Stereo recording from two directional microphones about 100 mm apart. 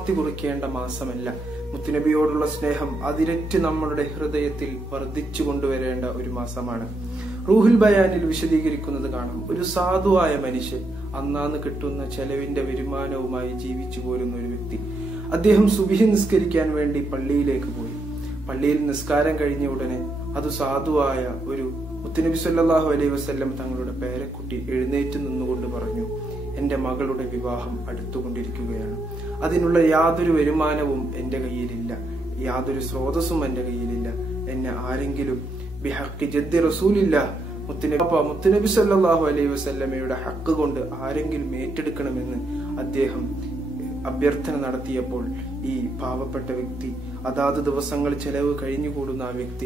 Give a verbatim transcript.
കുറിക്കേണ്ട മാസമല്ല. മുത്തുനബിയോടുള്ള സ്നേഹം അതിരറ്റ് നമ്മളുടെ ഹൃദയത്തിൽ വർദ്ധിച്ചു കൊണ്ടുവരേണ്ട ഒരു മാസമാണ്. റൂഹുൽ ബയാനിൽ വിശദീകരിക്കുന്നത് കാണാം. ഒരു സാധുവായ മനുഷ്യൻ അന്നാന്ന് കിട്ടുന്ന ചെലവിന്റെ വരുമാനവുമായി ജീവിച്ചു പോരുന്ന ഒരു വ്യക്തി, അദ്ദേഹം സുബ്ഹി നിസ്കരിക്കാൻ വേണ്ടി പള്ളിയിലേക്ക് പോയി. പള്ളിയിൽ നിസ്കാരം കഴിഞ്ഞ ഉടനെ അത് സാധുവായ ഒരു മുത്തുനബി സല്ലല്ലാഹു അലൈഹി വസല്ലം തങ്ങളുടെ പേരക്കുട്ടി എഴുന്നേറ്റ് നിന്നുകൊണ്ട് പറഞ്ഞു, എന്റെ മകളുടെ വിവാഹം അടുത്തുകൊണ്ടിരിക്കുകയാണ്. അതിനുള്ള യാതൊരു വരുമാനവും എന്റെ കയ്യിലില്ല, യാതൊരു സ്രോതസ്സും എന്റെ കയ്യിലില്ല. എന്നെ ആരെങ്കിലും ബിഹഖി ജദ്ദി റസൂലില്ലാഹ് മുത്തുനബി മുത്തുനബി സല്ലല്ലാഹു അലൈഹി വസല്ലമയുടെ ഹക്ക് കൊണ്ട് ആരെങ്കിലും ഏറ്റെടുക്കണമെന്ന് അദ്ദേഹം അഭ്യർത്ഥന നടത്തിയപ്പോൾ ഈ പാവപ്പെട്ട വ്യക്തി, അതാത് ദിവസങ്ങൾ ചെലവ് കഴിഞ്ഞുകൂടുന്ന ആ വ്യക്തി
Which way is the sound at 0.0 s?
10° right (ahead or behind).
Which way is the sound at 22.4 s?
10° right (ahead or behind).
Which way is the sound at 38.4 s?
10° right (ahead or behind).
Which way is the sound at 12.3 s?
10° right (ahead or behind).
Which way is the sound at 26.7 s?
10° right (ahead or behind).